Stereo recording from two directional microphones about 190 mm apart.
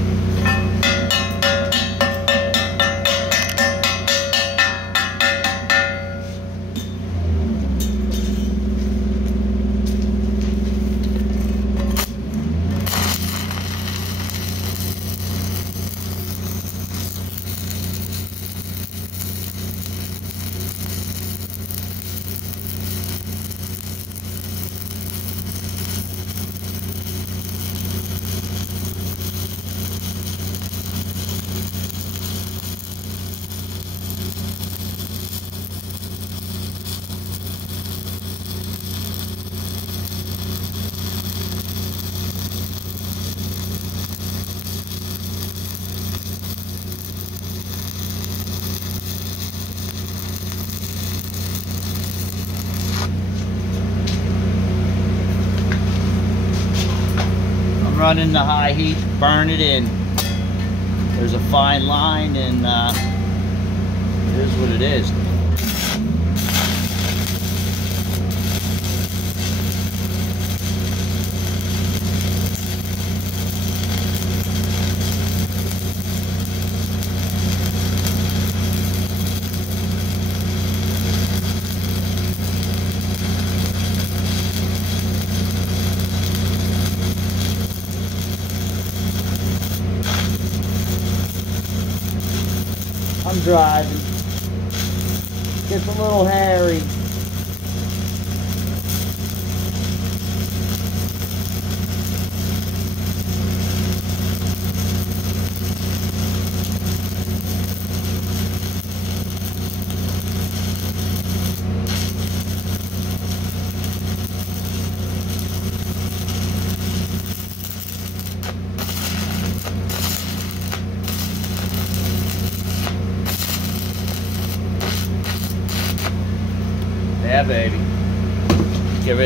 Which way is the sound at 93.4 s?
30° left (ahead or behind).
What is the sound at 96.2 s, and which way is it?
Speech, 30° left (ahead or behind).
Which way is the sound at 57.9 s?
15° left (ahead or behind).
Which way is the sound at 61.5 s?
25° left (ahead or behind).